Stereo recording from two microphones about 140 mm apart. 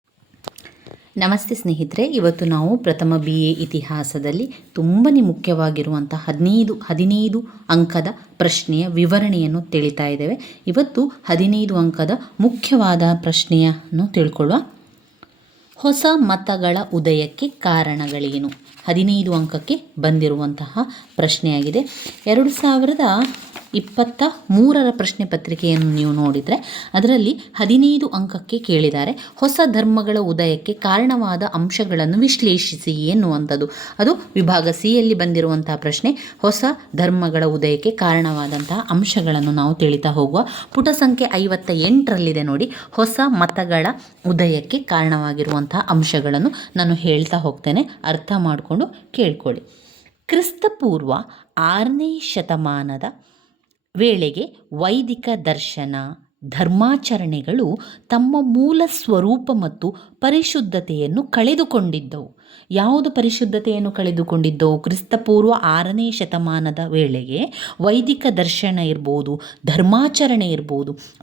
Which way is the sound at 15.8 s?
35° right (ahead or behind).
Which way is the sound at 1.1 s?
25° right (ahead or behind).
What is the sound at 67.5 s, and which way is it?
Speech, 40° right (ahead or behind).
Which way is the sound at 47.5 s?
40° right (ahead or behind).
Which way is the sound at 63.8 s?
30° right (ahead or behind).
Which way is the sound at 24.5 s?
30° right (ahead or behind).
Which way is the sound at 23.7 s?
40° right (ahead or behind).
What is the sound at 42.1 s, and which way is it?
A woman's voice, 20° right (ahead or behind).